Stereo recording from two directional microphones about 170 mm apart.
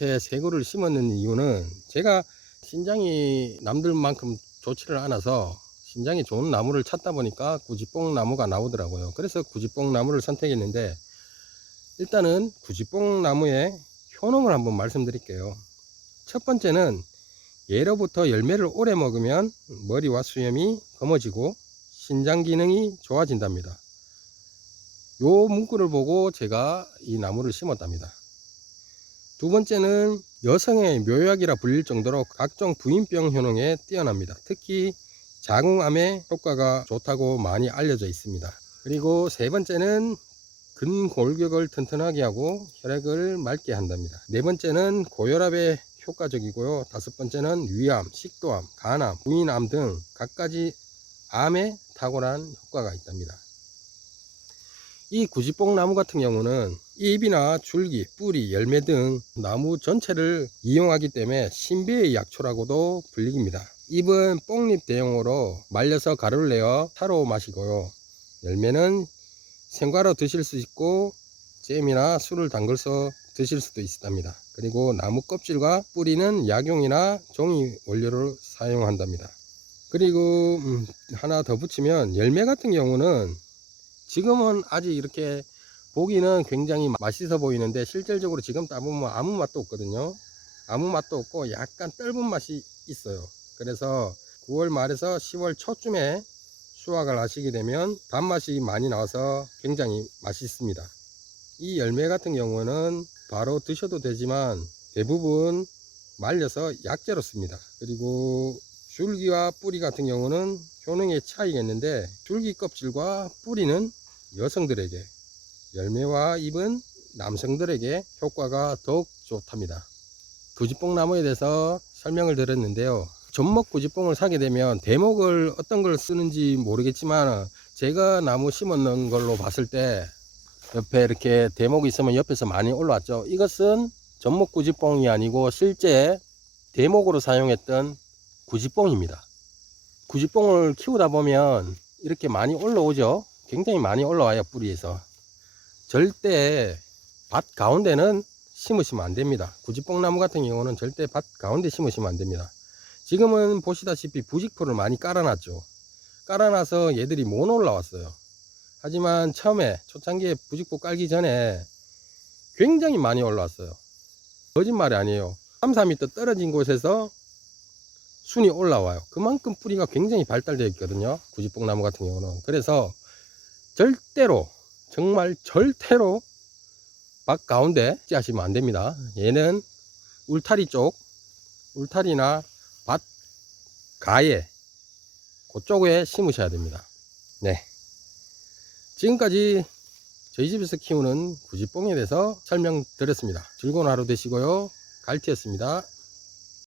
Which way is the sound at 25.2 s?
35° right (ahead or behind).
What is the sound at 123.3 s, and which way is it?
Speech, 30° right (ahead or behind).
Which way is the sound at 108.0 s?
45° right (ahead or behind).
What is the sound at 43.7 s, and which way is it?
Speech, 20° right (ahead or behind).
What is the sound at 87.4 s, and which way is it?
Cricket, 10° right (ahead or behind).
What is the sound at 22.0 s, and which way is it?
Speech, 30° right (ahead or behind).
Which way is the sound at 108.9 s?
25° right (ahead or behind).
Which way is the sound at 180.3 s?
20° right (ahead or behind).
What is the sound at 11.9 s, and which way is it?
Speech, 30° right (ahead or behind).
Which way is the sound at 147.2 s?
15° right (ahead or behind).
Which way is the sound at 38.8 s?
15° right (ahead or behind).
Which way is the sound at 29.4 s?
40° right (ahead or behind).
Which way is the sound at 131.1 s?
15° right (ahead or behind).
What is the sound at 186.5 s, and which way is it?
Insect, 35° right (ahead or behind).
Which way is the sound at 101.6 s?
20° right (ahead or behind).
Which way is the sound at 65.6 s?
30° right (ahead or behind).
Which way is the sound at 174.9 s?
5° right (ahead or behind).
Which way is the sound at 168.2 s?
10° right (ahead or behind).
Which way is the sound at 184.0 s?
15° right (ahead or behind).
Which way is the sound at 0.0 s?
20° right (ahead or behind).